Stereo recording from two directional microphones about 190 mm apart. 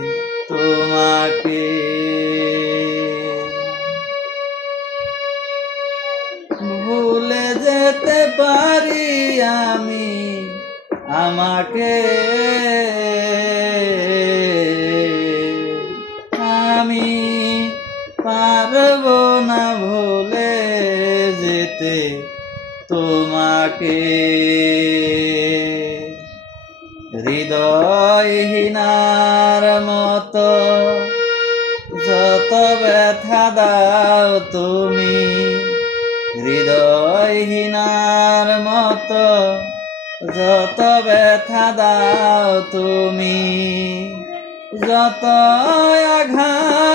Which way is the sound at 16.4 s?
15° right (ahead or behind).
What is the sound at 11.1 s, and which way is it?
Mantra, 15° right (ahead or behind).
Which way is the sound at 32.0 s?
15° right (ahead or behind).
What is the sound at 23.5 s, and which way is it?
Mantra, 15° right (ahead or behind).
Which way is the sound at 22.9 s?
15° right (ahead or behind).